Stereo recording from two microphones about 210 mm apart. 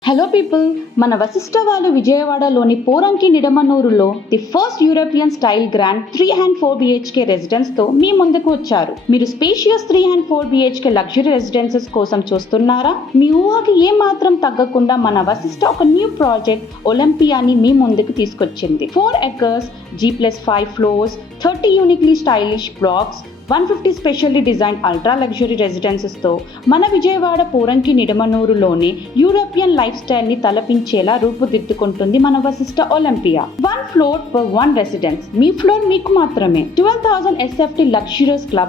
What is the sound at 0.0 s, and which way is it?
A woman's voice, 20° left (ahead or behind).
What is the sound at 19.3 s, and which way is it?
A woman's voice, 20° left (ahead or behind).